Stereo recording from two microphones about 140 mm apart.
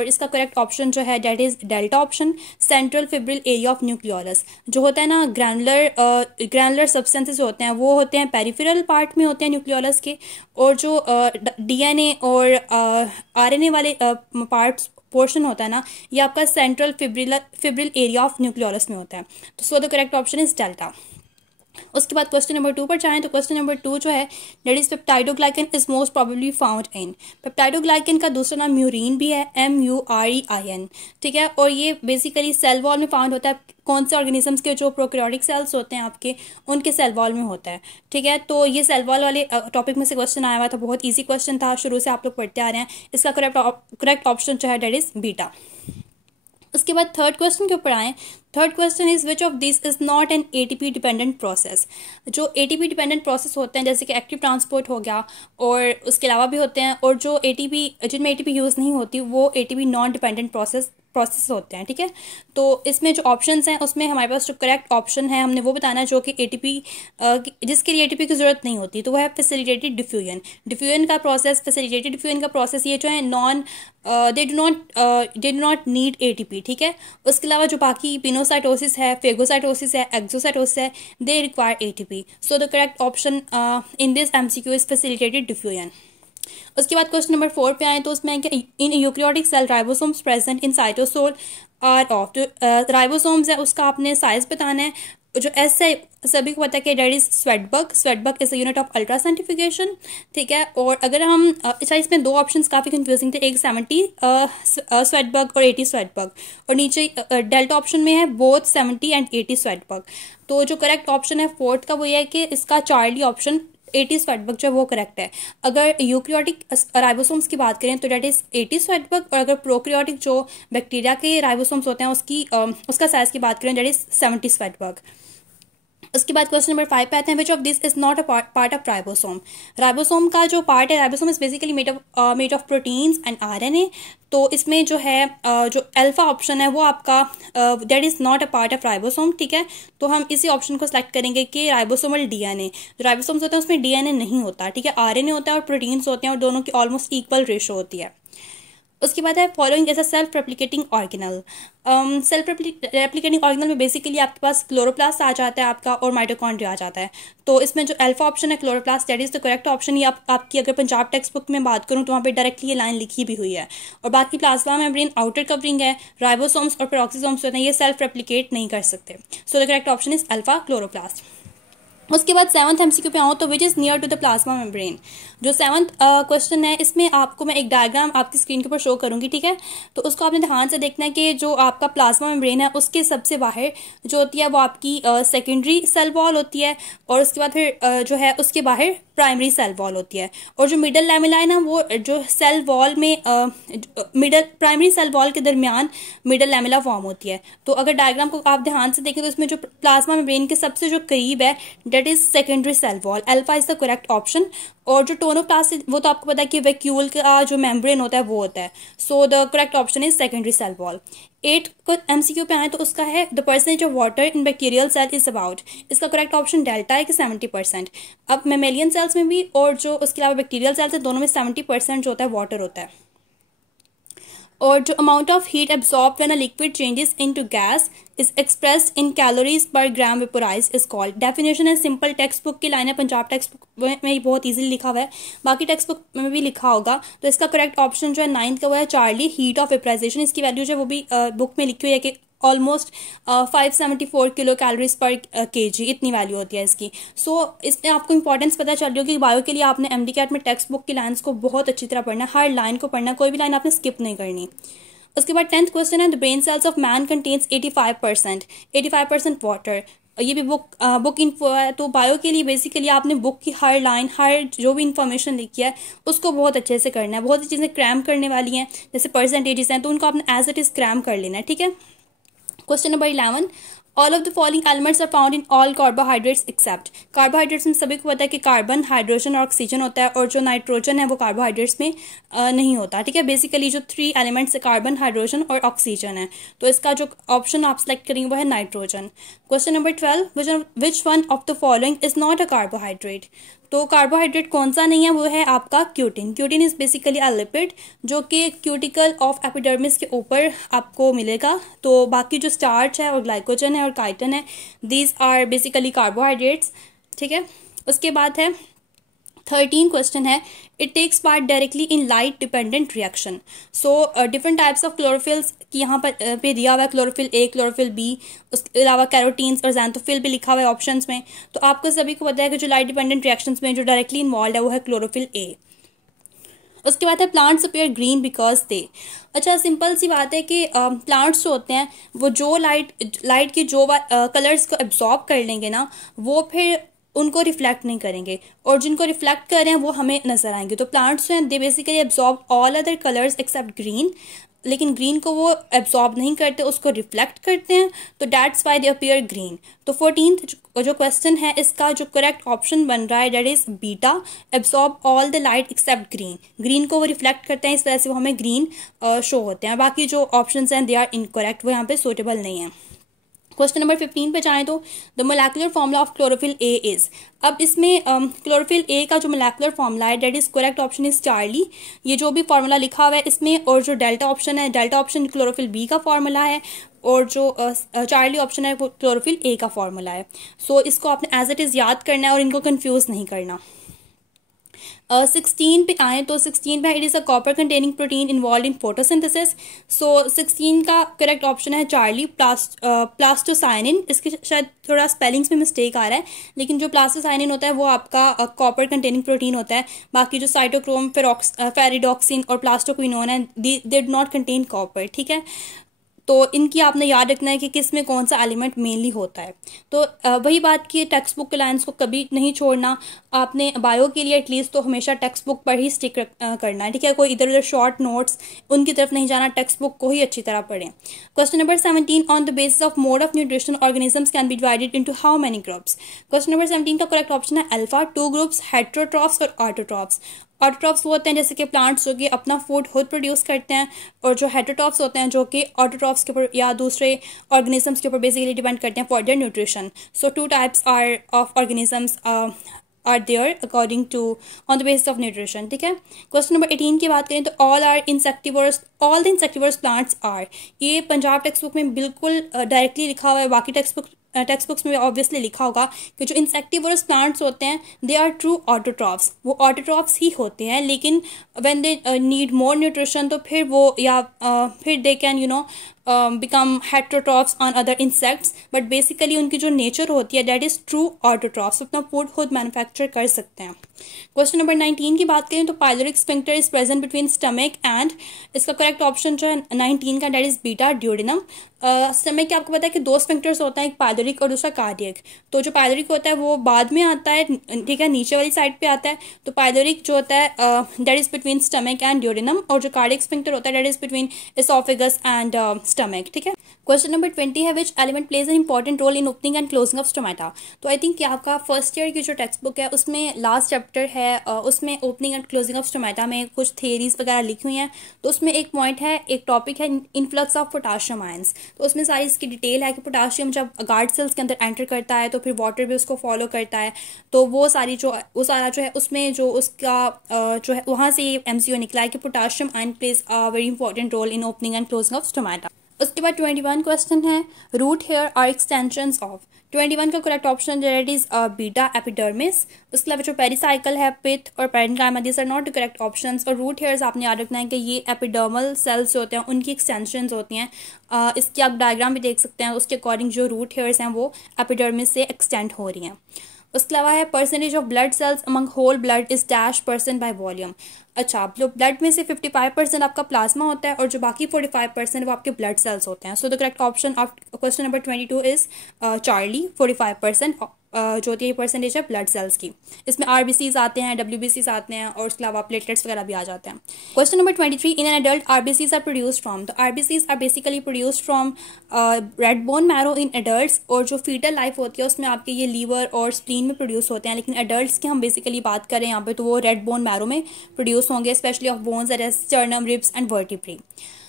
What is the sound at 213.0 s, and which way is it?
A woman's voice, 55° left (ahead or behind).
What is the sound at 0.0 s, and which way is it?
A woman's voice, 50° left (ahead or behind).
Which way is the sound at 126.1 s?
45° left (ahead or behind).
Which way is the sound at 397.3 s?
50° left (ahead or behind).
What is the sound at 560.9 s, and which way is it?
Speech, 45° left (ahead or behind).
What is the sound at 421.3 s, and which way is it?
A woman's voice, 45° left (ahead or behind).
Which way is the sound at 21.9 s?
45° left (ahead or behind).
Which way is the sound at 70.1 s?
50° left (ahead or behind).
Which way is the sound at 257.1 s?
40° left (ahead or behind).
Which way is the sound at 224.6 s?
45° left (ahead or behind).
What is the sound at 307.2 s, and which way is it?
A woman's voice, 55° left (ahead or behind).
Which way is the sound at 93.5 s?
45° left (ahead or behind).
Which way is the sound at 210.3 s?
45° left (ahead or behind).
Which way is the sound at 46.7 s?
40° left (ahead or behind).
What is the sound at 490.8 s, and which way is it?
A woman's voice, 50° left (ahead or behind).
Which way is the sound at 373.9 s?
55° left (ahead or behind).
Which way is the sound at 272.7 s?
45° left (ahead or behind).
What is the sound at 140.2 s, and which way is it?
Speech, 50° left (ahead or behind).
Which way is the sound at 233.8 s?
50° left (ahead or behind).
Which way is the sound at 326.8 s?
45° left (ahead or behind).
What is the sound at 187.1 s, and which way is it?
A woman's voice, 50° left (ahead or behind).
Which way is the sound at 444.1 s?
40° left (ahead or behind).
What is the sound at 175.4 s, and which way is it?
Speech, 45° left (ahead or behind).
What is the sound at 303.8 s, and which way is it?
A woman's voice, 50° left (ahead or behind).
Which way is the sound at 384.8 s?
45° left (ahead or behind).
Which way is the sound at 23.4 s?
50° left (ahead or behind).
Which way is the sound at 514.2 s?
40° left (ahead or behind).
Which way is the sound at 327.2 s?
45° left (ahead or behind).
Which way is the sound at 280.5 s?
50° left (ahead or behind).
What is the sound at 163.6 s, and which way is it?
A woman's voice, 50° left (ahead or behind).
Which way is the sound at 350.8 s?
45° left (ahead or behind).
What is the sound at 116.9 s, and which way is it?
Speech, 55° left (ahead or behind).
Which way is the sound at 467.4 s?
45° left (ahead or behind).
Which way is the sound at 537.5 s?
40° left (ahead or behind).